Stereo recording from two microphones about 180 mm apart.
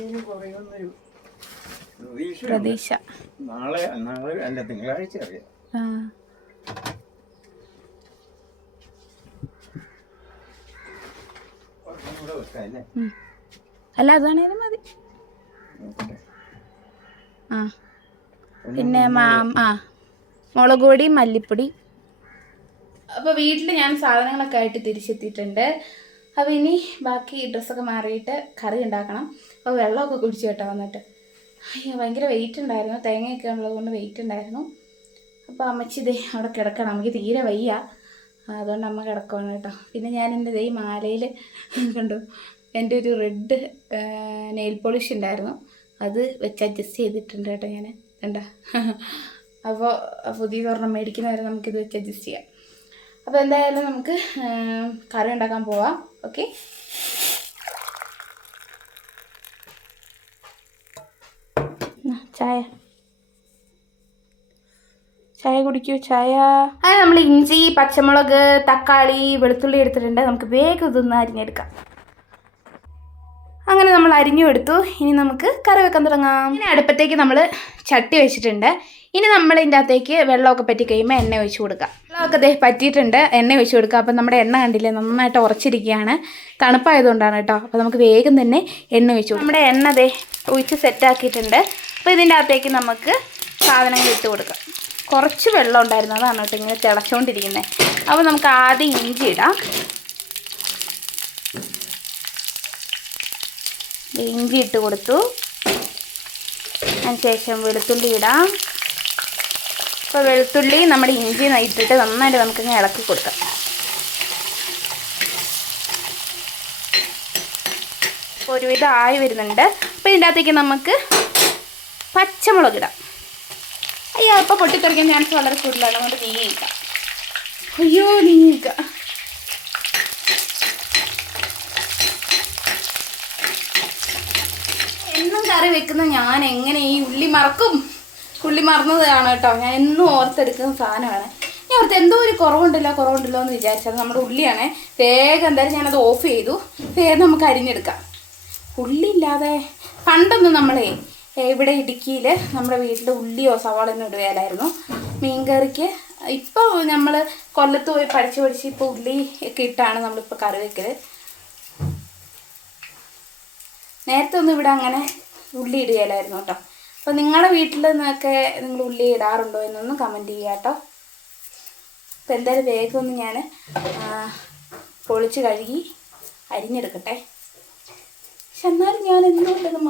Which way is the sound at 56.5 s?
40° right (ahead or behind).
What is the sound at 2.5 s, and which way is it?
A woman's voice, 90° right.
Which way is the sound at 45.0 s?
50° right (ahead or behind).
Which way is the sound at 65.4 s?
15° right (ahead or behind).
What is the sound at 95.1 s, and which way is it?
Speech, 15° left (ahead or behind).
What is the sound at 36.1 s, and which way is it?
Speech, 30° right (ahead or behind).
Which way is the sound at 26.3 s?
25° right (ahead or behind).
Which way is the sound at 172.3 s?
15° right (ahead or behind).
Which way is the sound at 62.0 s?
20° right (ahead or behind).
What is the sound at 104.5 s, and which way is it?
Frying, 20° left (ahead or behind).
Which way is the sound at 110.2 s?
10° left (ahead or behind).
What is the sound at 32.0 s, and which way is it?
A woman's voice, 25° right (ahead or behind).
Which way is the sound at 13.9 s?
90° right.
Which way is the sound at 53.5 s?
30° right (ahead or behind).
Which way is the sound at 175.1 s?
15° right (ahead or behind).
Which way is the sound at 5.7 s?
90° right.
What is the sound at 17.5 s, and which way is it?
A woman's voice, 90° right.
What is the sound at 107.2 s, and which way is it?
Speech, 15° left (ahead or behind).